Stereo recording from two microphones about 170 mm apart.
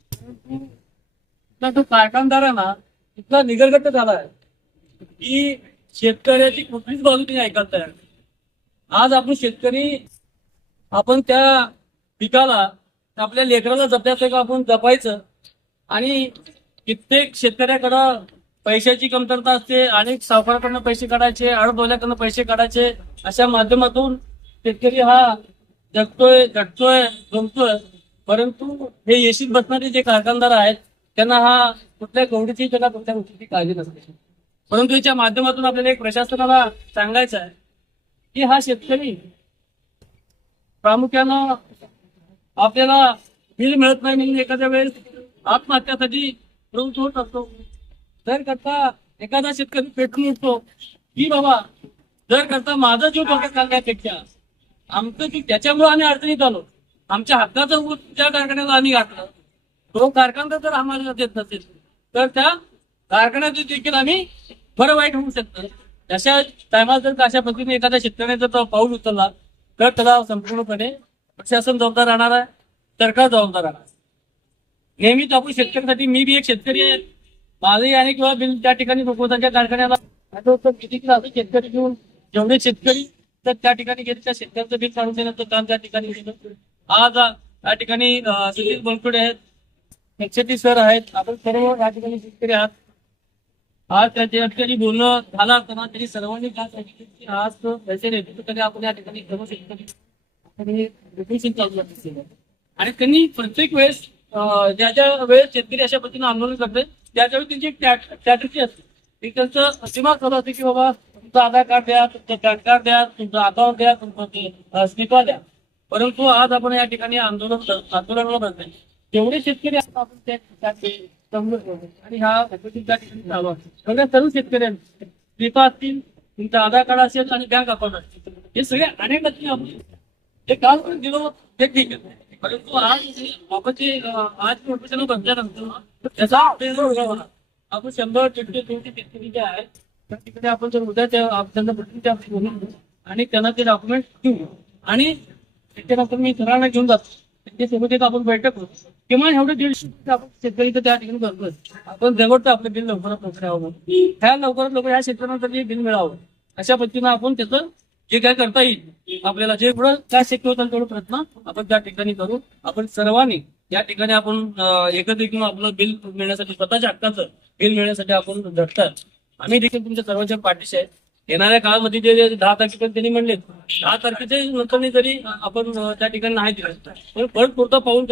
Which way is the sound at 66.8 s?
5° right (ahead or behind).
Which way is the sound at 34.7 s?
10° right (ahead or behind).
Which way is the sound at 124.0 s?
20° left (ahead or behind).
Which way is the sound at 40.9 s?
10° right (ahead or behind).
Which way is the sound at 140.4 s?
15° right (ahead or behind).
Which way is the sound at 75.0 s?
10° right (ahead or behind).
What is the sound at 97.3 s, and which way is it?
Speech, 30° left (ahead or behind).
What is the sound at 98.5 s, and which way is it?
A man's voice, 5° left (ahead or behind).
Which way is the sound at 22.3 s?
15° right (ahead or behind).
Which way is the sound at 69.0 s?
15° right (ahead or behind).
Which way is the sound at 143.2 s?
15° right (ahead or behind).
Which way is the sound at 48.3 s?
10° right (ahead or behind).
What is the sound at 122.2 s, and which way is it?
Speech, 10° left (ahead or behind).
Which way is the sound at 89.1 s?
5° right (ahead or behind).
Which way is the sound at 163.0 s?
10° right (ahead or behind).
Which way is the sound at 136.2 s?
Centre (ahead or behind).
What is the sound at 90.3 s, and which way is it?
Speech, 15° right (ahead or behind).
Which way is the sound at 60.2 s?
5° right (ahead or behind).